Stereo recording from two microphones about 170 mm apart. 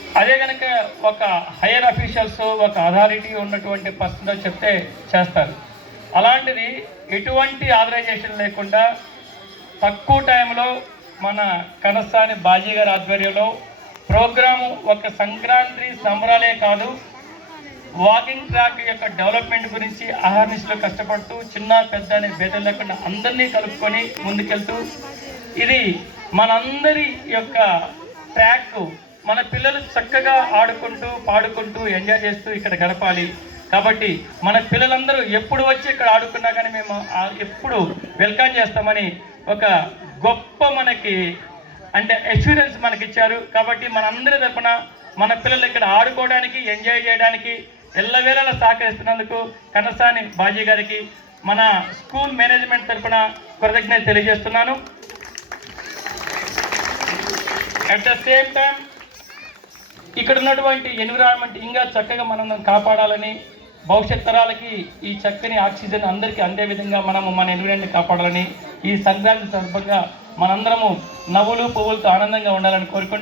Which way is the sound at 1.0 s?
45° right (ahead or behind).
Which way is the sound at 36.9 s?
35° right (ahead or behind).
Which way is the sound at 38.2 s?
50° right (ahead or behind).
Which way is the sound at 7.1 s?
45° right (ahead or behind).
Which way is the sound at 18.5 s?
45° right (ahead or behind).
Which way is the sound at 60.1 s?
40° right (ahead or behind).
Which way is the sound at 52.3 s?
45° right (ahead or behind).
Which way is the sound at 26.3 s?
50° right (ahead or behind).